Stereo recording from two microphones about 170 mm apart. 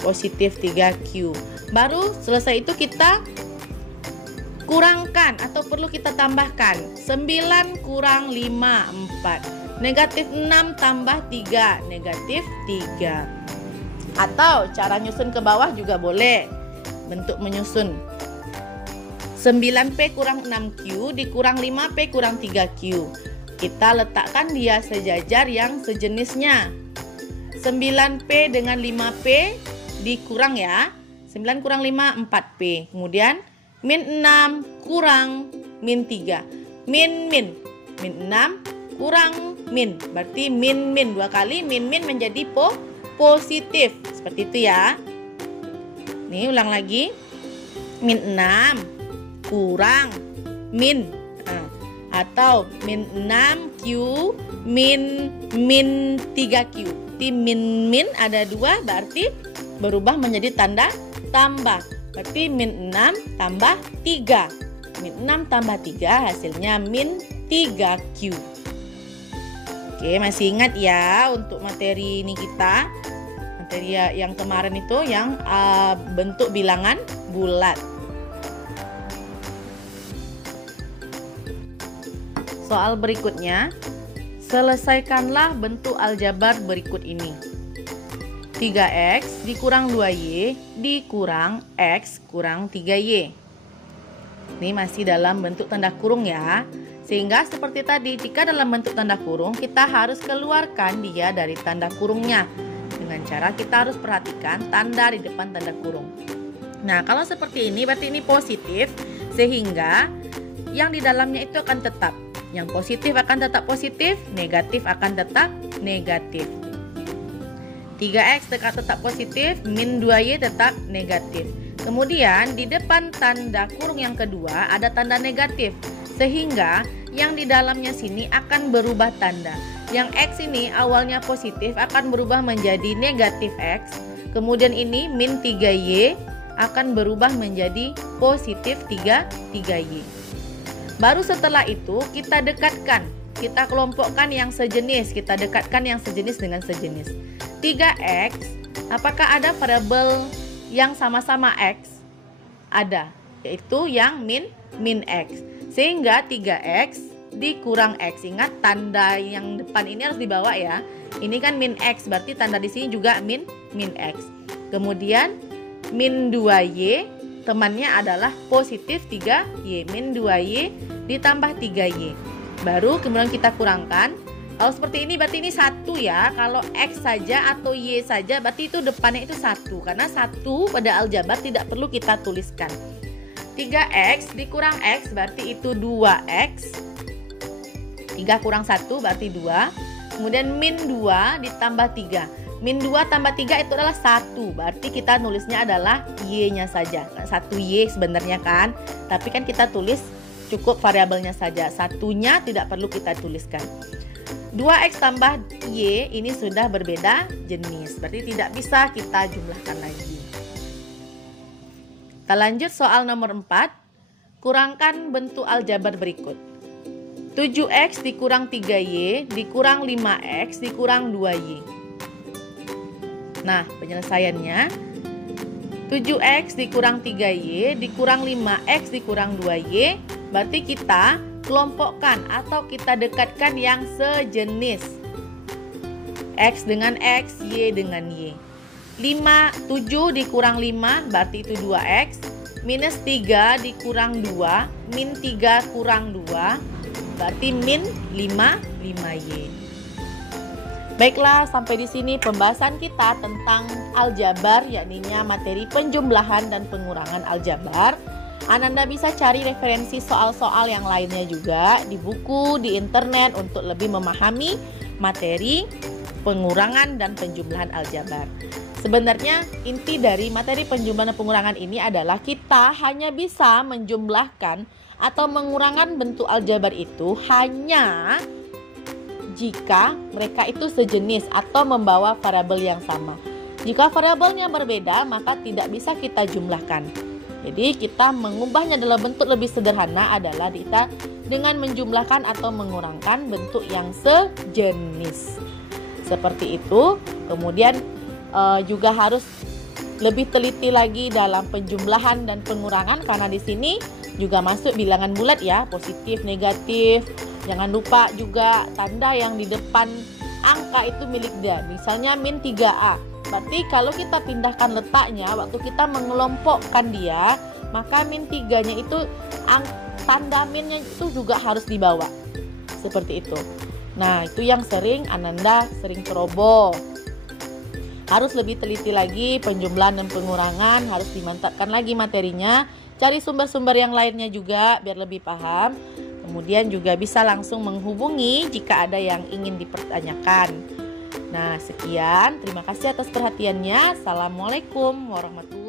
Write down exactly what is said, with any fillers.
positif tiga Q. Baru selesai itu kita kurangkan atau perlu kita tambahkan. Sembilan kurang lima, empat. Negatif enam tambah tiga, negatif tiga. Atau cara nyusun ke bawah juga boleh. Bentuk menyusun. sembilan P kurang enam Q dikurang lima P kurang tiga Q. Kita letakkan dia sejajar yang sejenisnya. sembilan P dengan lima P dikurang ya. sembilan kurang lima, empat P. Kemudian min enam kurang min tiga. Min min. Min enam kurang min. Berarti min min dua kali. Min min menjadi po, positif. Seperti itu ya. Nih ulang lagi. Min enam kurang min. Nah, atau min enam Q min min tiga Q. Berarti min min ada dua, berarti berubah menjadi tanda tambah. Berarti min enam tambah tiga. Min enam tambah tiga hasilnya min tiga Q. Oke, masih ingat ya untuk materi ini kita. Materi yang kemarin itu yang uh, bentuk bilangan bulat. Soal berikutnya, selesaikanlah bentuk aljabar berikut ini. tiga X dikurang dua Y dikurang X kurang tiga Y. Ini masih dalam bentuk tanda kurung ya. Sehingga seperti tadi, jika dalam bentuk tanda kurung, kita harus keluarkan dia dari tanda kurungnya. Dengan cara kita harus perhatikan tanda di depan tanda kurung. Nah, kalau seperti ini berarti ini positif, sehingga yang di dalamnya itu akan tetap. Yang positif akan tetap positif, negatif akan tetap negatif. tiga X tetap positif, min dua Y tetap negatif. Kemudian di depan tanda kurung yang kedua ada tanda negatif. Sehingga yang di dalamnya sini akan berubah tanda. Yang X ini awalnya positif akan berubah menjadi negatif X. Kemudian ini min tiga Y akan berubah menjadi positif tiga Y. Baru setelah itu kita dekatkan. Kita kelompokkan yang sejenis. Kita dekatkan yang sejenis dengan sejenis. tiga X, apakah ada variabel yang sama-sama X? Ada, yaitu yang min min X. Sehingga tiga X dikurang X. Ingat tanda yang depan ini harus dibawa ya. Ini kan min X, berarti tanda di sini juga min min X. Kemudian min dua Y temannya adalah positif tiga Y. Min dua Y ditambah tiga Y. Baru kemudian kita kurangkan. Kalau seperti ini berarti ini satu ya. Kalau X saja atau Y saja berarti itu depannya itu satu. Karena satu pada aljabar tidak perlu kita tuliskan. tiga X dikurang X berarti itu dua X. tiga kurang satu berarti dua. Kemudian min dua ditambah tiga. Min dua tambah tiga itu adalah satu. Berarti kita nulisnya adalah Y-nya saja. satu Y sebenarnya kan. Tapi kan kita tulis cukup variabelnya saja. Satunya tidak perlu kita tuliskan. dua X tambah Y ini sudah berbeda jenis. Berarti tidak bisa kita jumlahkan lagi. Kita lanjut soal nomor empat. Kurangkan bentuk aljabar berikut. tujuh X dikurang tiga Y dikurang lima X dikurang dua Y. Nah, penyelesaiannya tujuh X dikurang tiga Y dikurang lima X dikurang dua Y. Berarti kita kelompokkan atau kita dekatkan yang sejenis. X dengan X, Y dengan Y. lima, tujuh dikurang lima berarti itu dua X. Minus tiga dikurang dua, min tiga kurang dua. Berarti min lima, lima Y. Baiklah, sampai di sini pembahasan kita tentang aljabar, yakninya materi penjumlahan dan pengurangan aljabar. Ananda bisa cari referensi soal-soal yang lainnya juga di buku, di internet untuk lebih memahami materi pengurangan dan penjumlahan aljabar. Sebenarnya inti dari materi penjumlahan dan pengurangan ini adalah kita hanya bisa menjumlahkan atau mengurangan bentuk aljabar itu hanya jika mereka itu sejenis atau membawa variabel yang sama. Jika variabelnya berbeda, maka tidak bisa kita jumlahkan. Jadi kita mengubahnya dalam bentuk lebih sederhana adalah kita dengan menjumlahkan atau mengurangkan bentuk yang sejenis. Seperti itu. Kemudian e, juga harus lebih teliti lagi dalam penjumlahan dan pengurangan karena di sini juga masuk bilangan bulat ya, positif, negatif. Jangan lupa juga tanda yang di depan angka itu milik dia. Misalnya min tiga A. Berarti kalau kita pindahkan letaknya waktu kita mengelompokkan dia, maka min tiga-nya itu tanda minnya itu juga harus dibawa. Seperti itu. Nah, itu yang sering Ananda sering ceroboh. Harus lebih teliti lagi penjumlahan dan pengurangan, harus dimantapkan lagi materinya. Cari sumber-sumber yang lainnya juga biar lebih paham. Kemudian juga bisa langsung menghubungi jika ada yang ingin dipertanyakan. Nah, sekian. Terima kasih atas perhatiannya. Assalamualaikum warahmatullahi wabarakatuh.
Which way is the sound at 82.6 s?
45° left (ahead or behind).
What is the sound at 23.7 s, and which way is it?
A woman's voice, 45° left (ahead or behind).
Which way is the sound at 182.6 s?
60° left (ahead or behind).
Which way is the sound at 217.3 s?
45° left (ahead or behind).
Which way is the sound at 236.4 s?
55° left (ahead or behind).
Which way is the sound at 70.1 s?
55° left (ahead or behind).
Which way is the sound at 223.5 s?
55° left (ahead or behind).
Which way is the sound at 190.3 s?
50° left (ahead or behind).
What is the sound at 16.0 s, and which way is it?
Speech, 45° left (ahead or behind).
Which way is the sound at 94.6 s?
55° left (ahead or behind).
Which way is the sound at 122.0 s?
60° left (ahead or behind).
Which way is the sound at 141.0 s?
55° left (ahead or behind).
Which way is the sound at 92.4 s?
55° left (ahead or behind).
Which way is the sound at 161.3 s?
55° left (ahead or behind).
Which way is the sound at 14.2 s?
25° left (ahead or behind).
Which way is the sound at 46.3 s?
50° left (ahead or behind).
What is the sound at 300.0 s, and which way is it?
Speech, 35° left (ahead or behind).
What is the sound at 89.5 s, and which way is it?
Speech, 50° left (ahead or behind).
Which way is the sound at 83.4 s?
55° left (ahead or behind).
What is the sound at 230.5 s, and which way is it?
Speech, 50° left (ahead or behind).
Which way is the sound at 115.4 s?
65° left (ahead or behind).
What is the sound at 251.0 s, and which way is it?
Speech, 45° left (ahead or behind).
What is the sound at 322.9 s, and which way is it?
Speech, 35° left (ahead or behind).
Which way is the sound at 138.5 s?
55° left (ahead or behind).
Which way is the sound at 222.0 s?
Centre (ahead or behind).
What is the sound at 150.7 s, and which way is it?
A woman's voice, 50° left (ahead or behind).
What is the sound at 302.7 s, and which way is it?
Speech, 35° left (ahead or behind).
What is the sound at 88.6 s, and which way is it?
Speech, 55° left (ahead or behind).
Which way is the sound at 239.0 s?
50° left (ahead or behind).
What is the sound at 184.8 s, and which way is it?
Speech, 55° left (ahead or behind).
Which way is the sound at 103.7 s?
55° left (ahead or behind).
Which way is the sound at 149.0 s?
55° left (ahead or behind).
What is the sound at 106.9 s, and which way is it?
A woman's voice, 70° left (ahead or behind).